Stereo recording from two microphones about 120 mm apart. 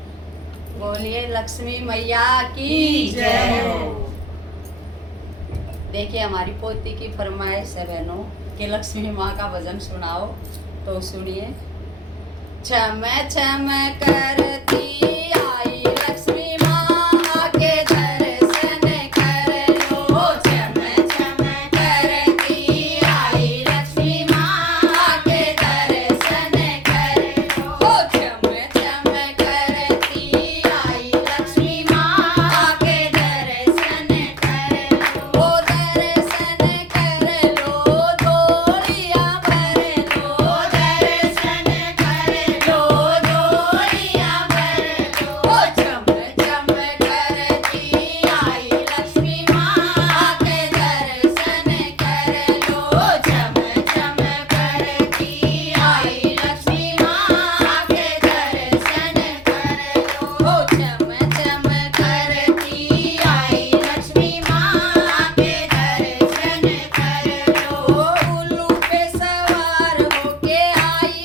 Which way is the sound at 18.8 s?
60° left (ahead or behind).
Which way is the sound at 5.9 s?
40° right (ahead or behind).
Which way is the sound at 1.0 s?
30° right (ahead or behind).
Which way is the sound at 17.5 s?
60° left (ahead or behind).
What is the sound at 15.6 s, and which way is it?
Hands, 50° left (ahead or behind).